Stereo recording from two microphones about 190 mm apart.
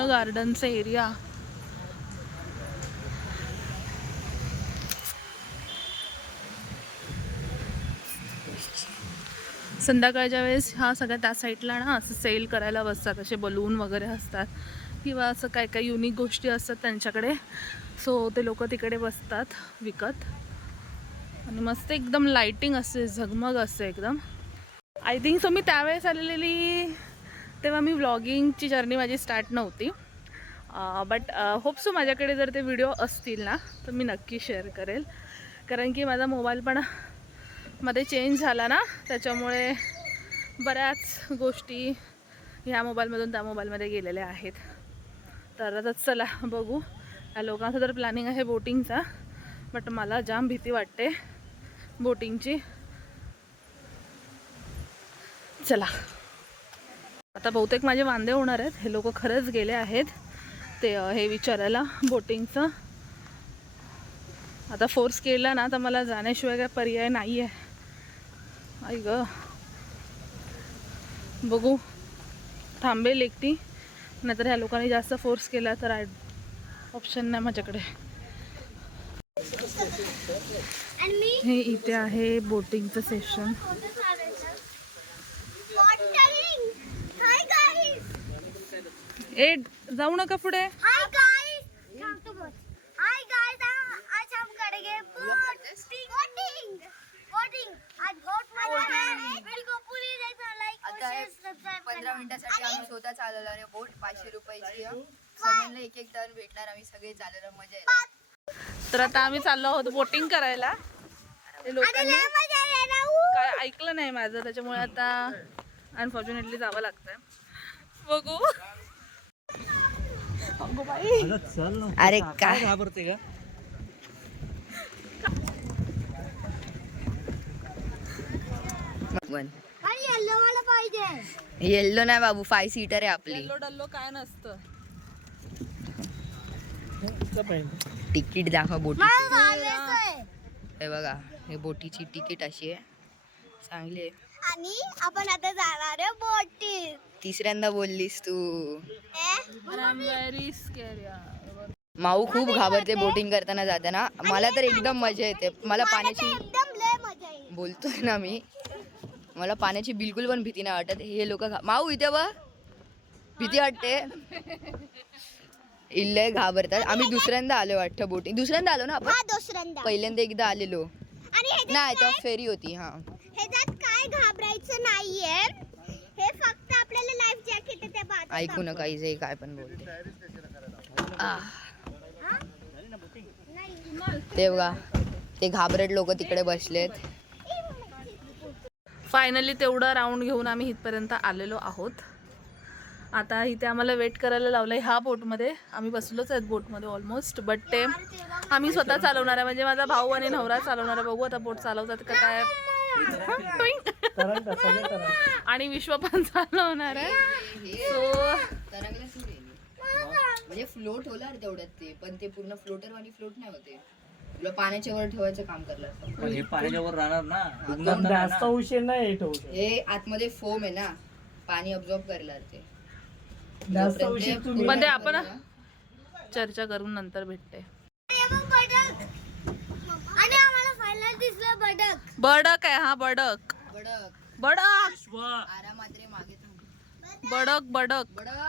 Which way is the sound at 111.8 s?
10° right (ahead or behind).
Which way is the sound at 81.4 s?
Centre (ahead or behind).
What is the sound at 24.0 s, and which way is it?
A woman's voice, 5° right (ahead or behind).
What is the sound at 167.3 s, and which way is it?
Speech, 10° right (ahead or behind).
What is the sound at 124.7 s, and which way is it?
Rowboat, 15° right (ahead or behind).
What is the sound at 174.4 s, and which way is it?
A child's voice, 25° left (ahead or behind).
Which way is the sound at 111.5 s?
Centre (ahead or behind).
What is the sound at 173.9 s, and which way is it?
A child's voice, 45° left (ahead or behind).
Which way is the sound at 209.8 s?
50° right (ahead or behind).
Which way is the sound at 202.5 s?
65° right (ahead or behind).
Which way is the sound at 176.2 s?
45° left (ahead or behind).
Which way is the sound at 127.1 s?
10° right (ahead or behind).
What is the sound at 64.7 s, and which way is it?
Speech, 5° right (ahead or behind).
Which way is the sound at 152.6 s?
10° right (ahead or behind).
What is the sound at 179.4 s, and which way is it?
Speech, 5° right (ahead or behind).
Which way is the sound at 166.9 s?
25° right (ahead or behind).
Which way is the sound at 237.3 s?
5° right (ahead or behind).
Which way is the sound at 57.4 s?
10° right (ahead or behind).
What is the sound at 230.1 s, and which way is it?
Cat, 60° right (ahead or behind).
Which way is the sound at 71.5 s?
20° left (ahead or behind).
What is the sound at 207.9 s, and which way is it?
A woman's voice, 15° right (ahead or behind).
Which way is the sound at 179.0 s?
20° right (ahead or behind).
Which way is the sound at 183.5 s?
20° left (ahead or behind).